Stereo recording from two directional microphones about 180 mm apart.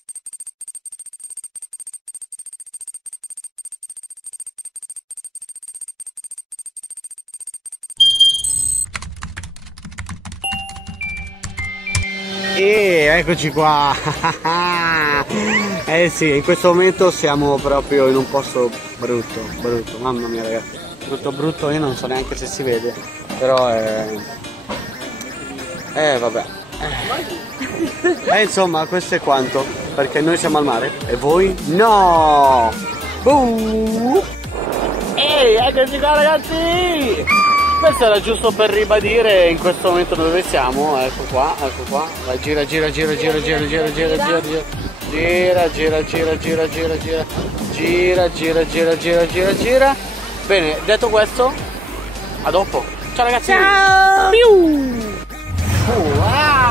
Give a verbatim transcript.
E eccoci qua. Eh sì, in questo momento siamo proprio in un posto brutto, brutto, mamma mia ragazzi, brutto brutto, io non so neanche se si vede, però è... Eh vabbè. Eh insomma, questo è quanto, perché noi siamo al mare e voi no! Buh! Ehi, eccoci qua ragazzi! Questo era giusto per ribadire in questo momento dove siamo, ecco qua, ecco qua, vai, gira, gira, gira, gira, gira, gira, gira, gira, gira, gira, gira, gira, gira, gira, gira, gira, gira, gira, gira, gira, gira. Bene, detto questo, a dopo. Ciao ragazzi! Ciao!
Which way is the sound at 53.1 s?
Centre (ahead or behind).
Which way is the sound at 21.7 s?
15° left (ahead or behind).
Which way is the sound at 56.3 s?
5° right (ahead or behind).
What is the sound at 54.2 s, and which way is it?
Speech, centre (ahead or behind).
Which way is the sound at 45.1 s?
Centre (ahead or behind).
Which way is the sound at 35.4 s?
10° right (ahead or behind).